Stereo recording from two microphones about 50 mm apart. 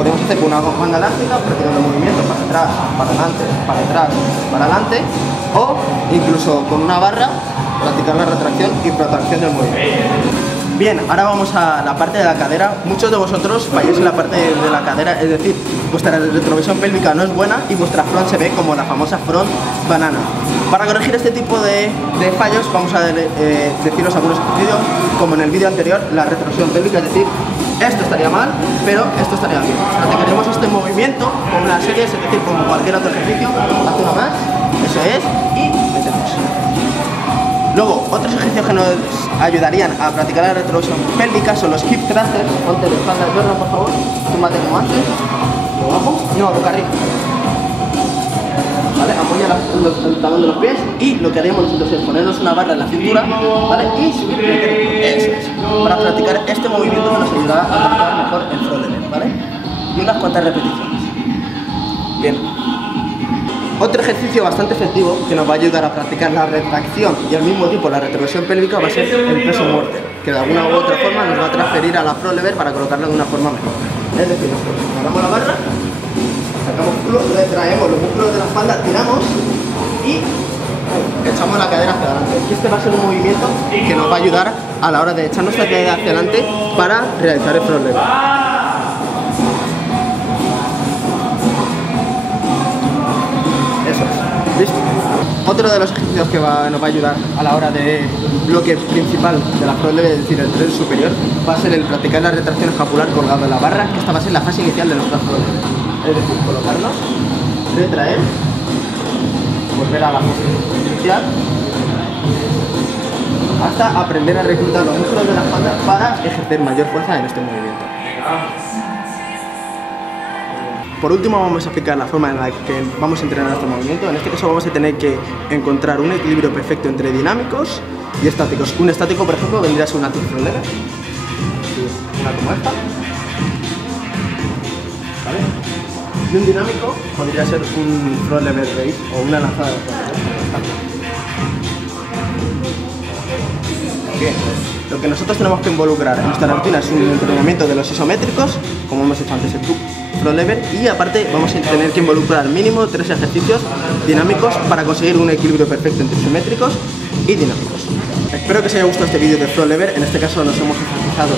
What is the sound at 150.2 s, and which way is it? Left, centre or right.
Speech, centre.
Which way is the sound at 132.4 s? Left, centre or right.
Centre.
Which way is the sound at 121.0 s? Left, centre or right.
Centre.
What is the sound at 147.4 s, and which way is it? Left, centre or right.
A man's voice, centre.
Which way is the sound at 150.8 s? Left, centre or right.
Centre.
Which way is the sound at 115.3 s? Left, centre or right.
Right.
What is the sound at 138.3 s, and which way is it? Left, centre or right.
A man's voice, centre.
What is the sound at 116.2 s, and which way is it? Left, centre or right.
Speech, left.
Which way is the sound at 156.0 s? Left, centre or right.
Centre.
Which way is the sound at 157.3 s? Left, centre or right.
Centre.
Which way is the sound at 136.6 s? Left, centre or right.
Centre.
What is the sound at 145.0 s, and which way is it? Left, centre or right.
A man's voice, centre.